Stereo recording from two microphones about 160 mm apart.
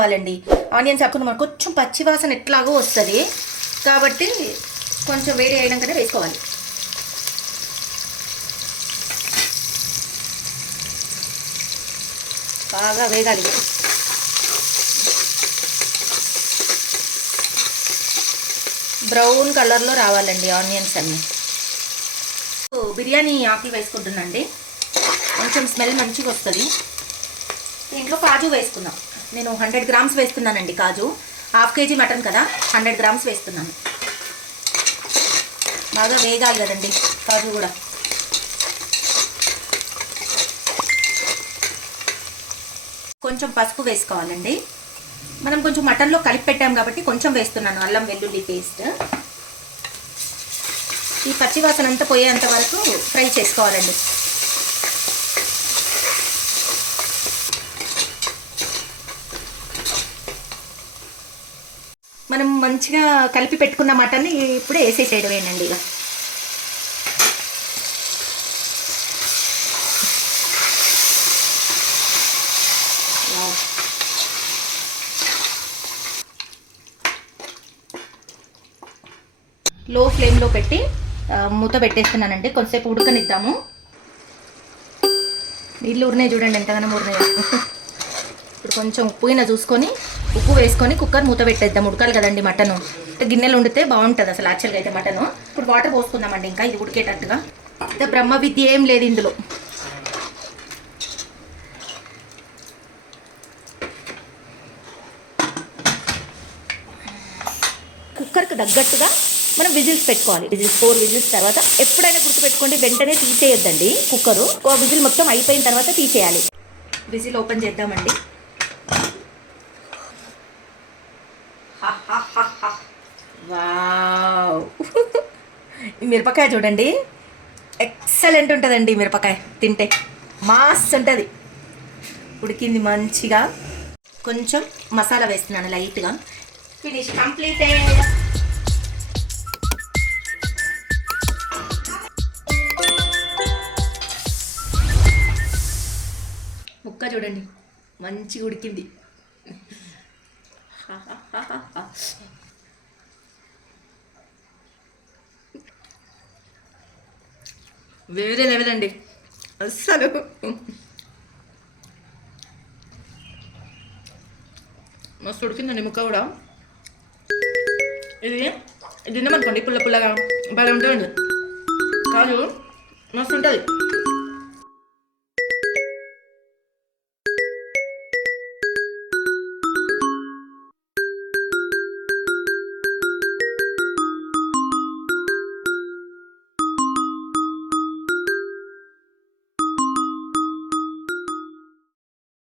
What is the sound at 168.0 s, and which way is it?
Speech, 50° left (ahead or behind).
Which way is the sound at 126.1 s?
55° right (ahead or behind).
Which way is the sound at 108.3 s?
50° right (ahead or behind).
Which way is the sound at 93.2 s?
90° right.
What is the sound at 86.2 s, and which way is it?
Speech, 65° right (ahead or behind).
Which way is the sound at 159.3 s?
60° left (ahead or behind).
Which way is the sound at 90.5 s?
85° right.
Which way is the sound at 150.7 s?
55° left (ahead or behind).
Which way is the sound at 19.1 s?
65° right (ahead or behind).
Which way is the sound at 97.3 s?
90° right.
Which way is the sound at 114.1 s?
20° right (ahead or behind).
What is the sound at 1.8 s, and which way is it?
Speech, 55° right (ahead or behind).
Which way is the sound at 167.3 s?
Centre (ahead or behind).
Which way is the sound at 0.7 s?
50° right (ahead or behind).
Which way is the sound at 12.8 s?
65° right (ahead or behind).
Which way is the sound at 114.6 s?
40° right (ahead or behind).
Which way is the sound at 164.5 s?
50° left (ahead or behind).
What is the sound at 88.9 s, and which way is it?
Speech, 65° right (ahead or behind).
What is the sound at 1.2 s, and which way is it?
A woman's voice, 35° right (ahead or behind).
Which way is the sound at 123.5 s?
80° right.